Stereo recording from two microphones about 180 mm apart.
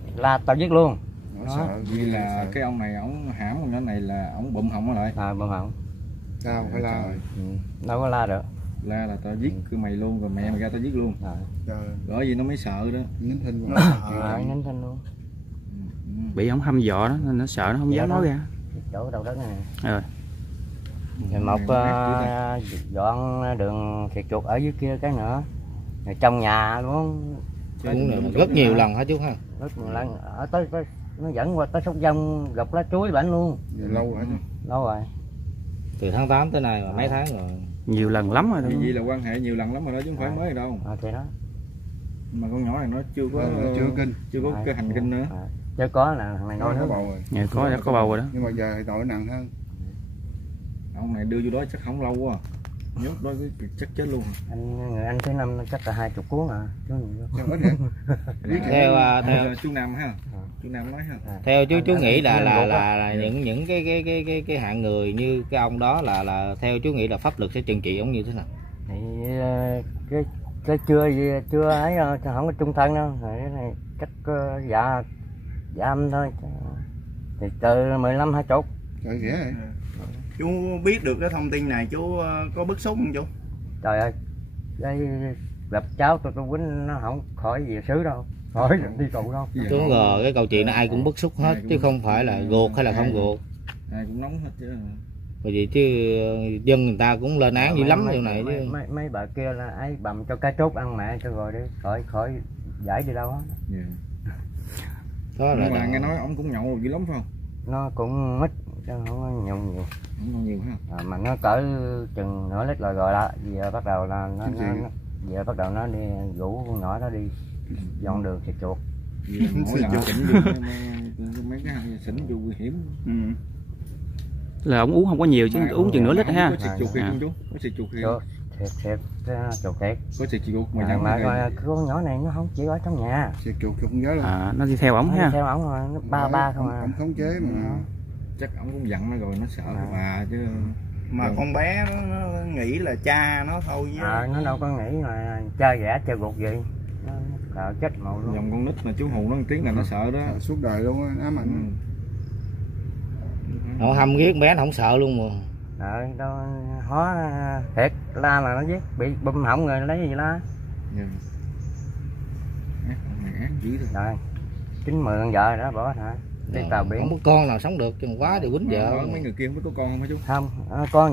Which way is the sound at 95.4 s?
55° right (ahead or behind).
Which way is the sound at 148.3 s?
80° right.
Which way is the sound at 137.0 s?
70° right (ahead or behind).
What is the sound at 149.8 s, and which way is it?
Speech, 75° right (ahead or behind).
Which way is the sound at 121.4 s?
70° right (ahead or behind).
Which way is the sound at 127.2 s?
70° right (ahead or behind).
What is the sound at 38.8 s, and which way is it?
Speech, 60° right (ahead or behind).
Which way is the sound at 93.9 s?
70° right (ahead or behind).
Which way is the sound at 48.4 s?
70° right (ahead or behind).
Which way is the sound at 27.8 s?
60° right (ahead or behind).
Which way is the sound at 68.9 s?
10° right (ahead or behind).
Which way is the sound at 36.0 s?
60° right (ahead or behind).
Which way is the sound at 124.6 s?
10° right (ahead or behind).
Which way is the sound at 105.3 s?
55° right (ahead or behind).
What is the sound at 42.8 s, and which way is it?
Speech, 60° right (ahead or behind).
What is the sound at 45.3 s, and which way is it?
Speech, 5° right (ahead or behind).